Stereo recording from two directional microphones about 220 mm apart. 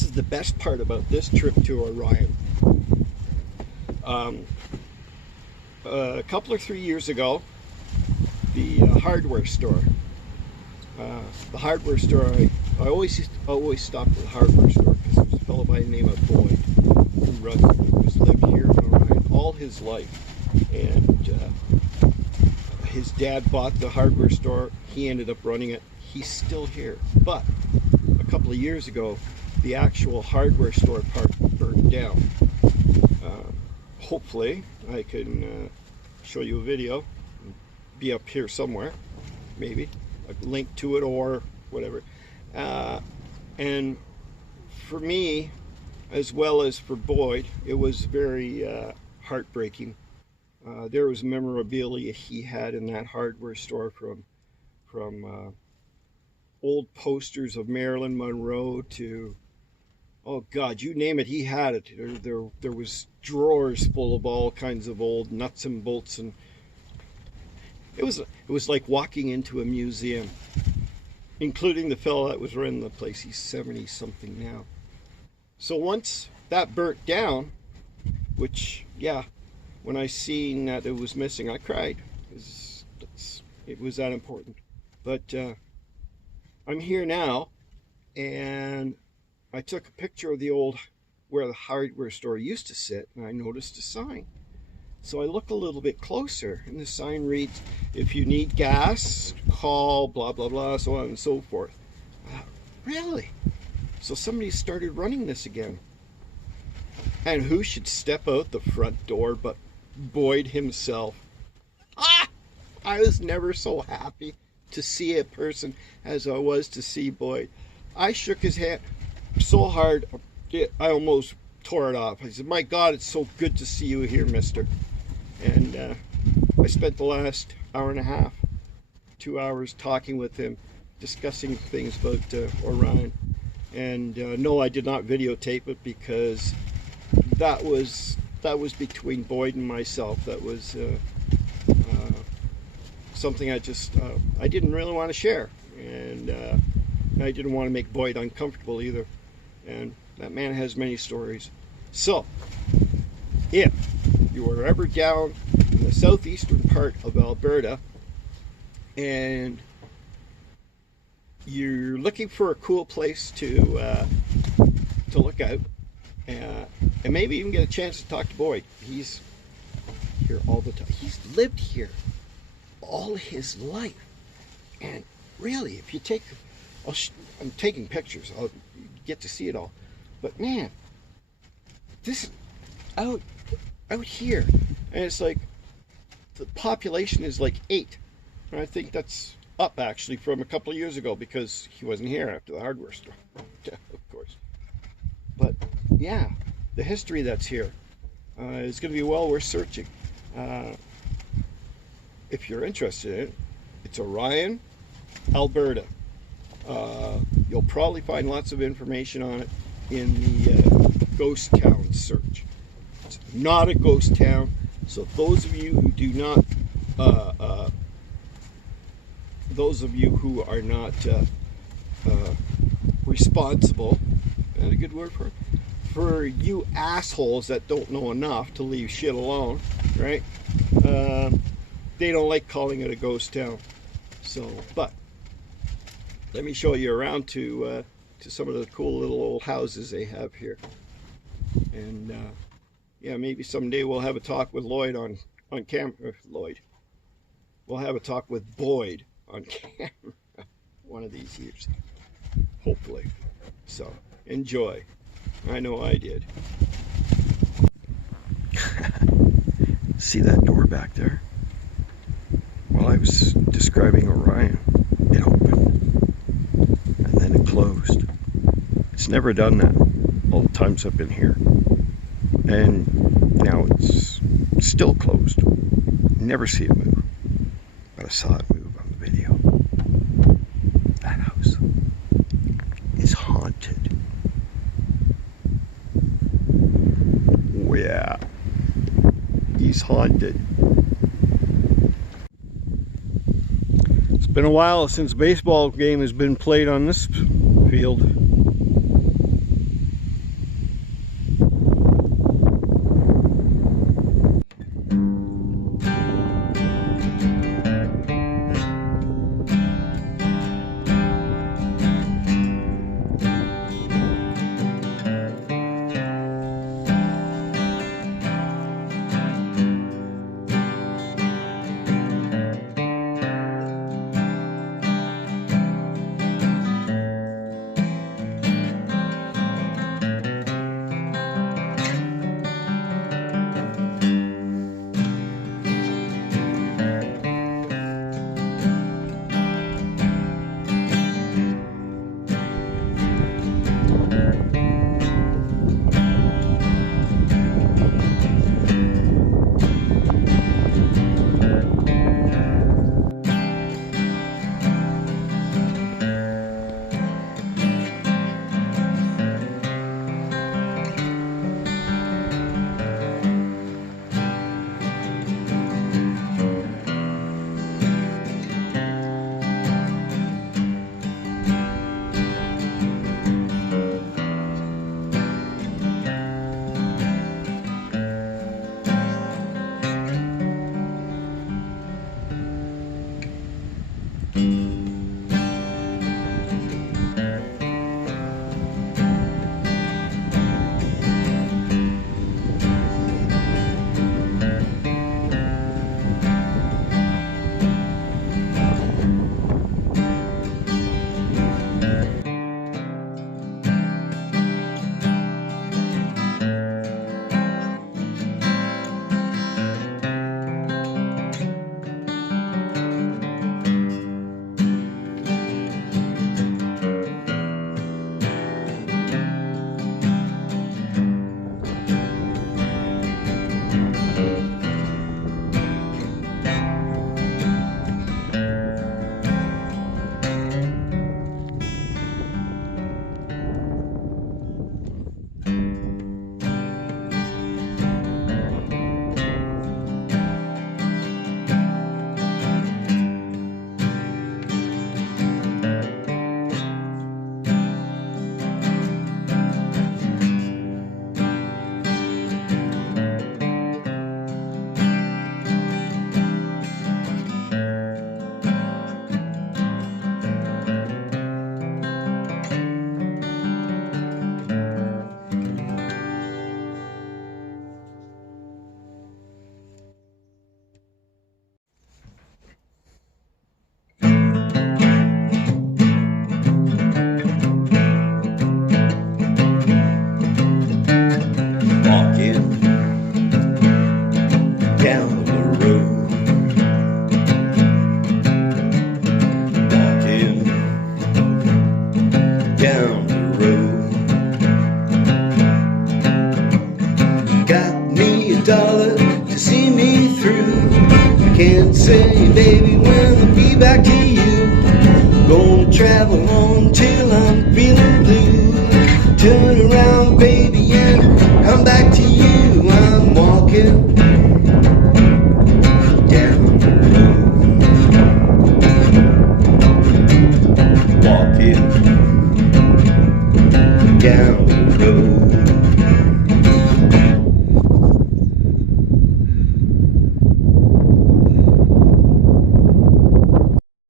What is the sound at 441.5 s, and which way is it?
Music, 45° left (ahead or behind).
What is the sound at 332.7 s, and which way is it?
Music, 45° left (ahead or behind).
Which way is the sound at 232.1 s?
Centre (ahead or behind).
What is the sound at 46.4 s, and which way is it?
Speech, centre (ahead or behind).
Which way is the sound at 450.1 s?
45° left (ahead or behind).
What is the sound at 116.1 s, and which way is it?
Speech, centre (ahead or behind).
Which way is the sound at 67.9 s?
Centre (ahead or behind).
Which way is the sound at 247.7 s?
Centre (ahead or behind).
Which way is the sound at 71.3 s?
Centre (ahead or behind).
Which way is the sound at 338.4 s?
45° left (ahead or behind).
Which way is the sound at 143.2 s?
Centre (ahead or behind).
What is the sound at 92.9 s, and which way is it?
Speech, centre (ahead or behind).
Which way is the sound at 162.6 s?
Centre (ahead or behind).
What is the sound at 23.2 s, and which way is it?
Speech, centre (ahead or behind).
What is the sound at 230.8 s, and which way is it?
Speech, 5° left (ahead or behind).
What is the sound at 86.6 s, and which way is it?
Speech, centre (ahead or behind).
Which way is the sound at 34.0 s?
Centre (ahead or behind).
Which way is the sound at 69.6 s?
Centre (ahead or behind).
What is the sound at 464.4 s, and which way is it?
Music, 50° left (ahead or behind).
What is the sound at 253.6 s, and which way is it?
Speech, centre (ahead or behind).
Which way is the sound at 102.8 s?
Centre (ahead or behind).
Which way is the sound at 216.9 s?
Centre (ahead or behind).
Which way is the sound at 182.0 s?
Centre (ahead or behind).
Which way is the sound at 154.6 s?
Centre (ahead or behind).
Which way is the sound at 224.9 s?
Centre (ahead or behind).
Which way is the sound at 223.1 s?
Centre (ahead or behind).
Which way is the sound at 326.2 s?
45° left (ahead or behind).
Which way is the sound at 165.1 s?
Centre (ahead or behind).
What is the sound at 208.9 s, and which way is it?
Speech, centre (ahead or behind).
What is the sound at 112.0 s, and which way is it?
Cat, centre (ahead or behind).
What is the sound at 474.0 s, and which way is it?
Music, 50° left (ahead or behind).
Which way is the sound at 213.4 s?
Centre (ahead or behind).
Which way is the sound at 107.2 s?
Centre (ahead or behind).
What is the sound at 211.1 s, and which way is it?
Speech, centre (ahead or behind).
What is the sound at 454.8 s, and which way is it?
Music, 45° left (ahead or behind).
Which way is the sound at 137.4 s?
Centre (ahead or behind).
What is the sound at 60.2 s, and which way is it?
Speech, centre (ahead or behind).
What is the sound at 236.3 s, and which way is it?
Speech, centre (ahead or behind).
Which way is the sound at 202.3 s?
Centre (ahead or behind).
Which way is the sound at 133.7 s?
Centre (ahead or behind).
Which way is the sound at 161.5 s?
Centre (ahead or behind).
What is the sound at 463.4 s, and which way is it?
Music, 45° left (ahead or behind).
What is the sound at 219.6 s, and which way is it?
Speech, centre (ahead or behind).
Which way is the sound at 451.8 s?
45° left (ahead or behind).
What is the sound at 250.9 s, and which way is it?
Speech, centre (ahead or behind).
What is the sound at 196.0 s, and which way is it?
Speech, 5° left (ahead or behind).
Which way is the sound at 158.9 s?
Centre (ahead or behind).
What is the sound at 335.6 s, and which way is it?
Music, 45° left (ahead or behind).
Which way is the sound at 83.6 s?
Centre (ahead or behind).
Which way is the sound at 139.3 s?
Centre (ahead or behind).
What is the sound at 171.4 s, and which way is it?
Speech, centre (ahead or behind).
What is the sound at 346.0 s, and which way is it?
Music, 45° left (ahead or behind).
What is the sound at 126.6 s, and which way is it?
Speech, centre (ahead or behind).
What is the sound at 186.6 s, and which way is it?
Speech, centre (ahead or behind).